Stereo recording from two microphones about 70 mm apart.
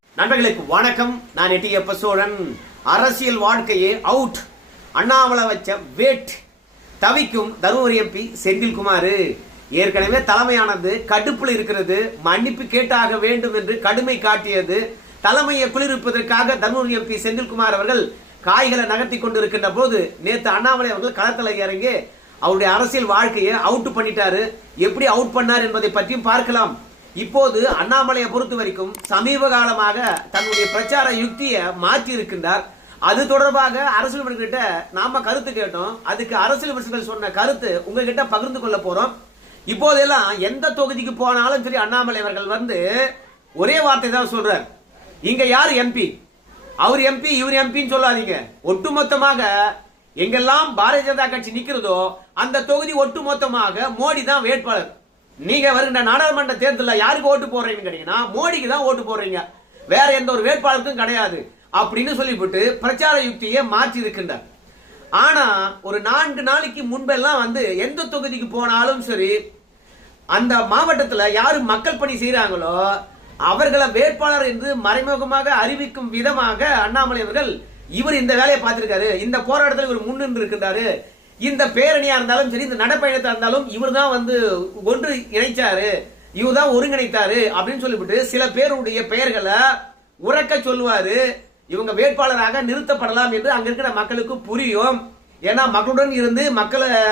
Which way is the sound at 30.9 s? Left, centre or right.
Right.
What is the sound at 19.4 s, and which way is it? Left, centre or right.
A man's voice, right.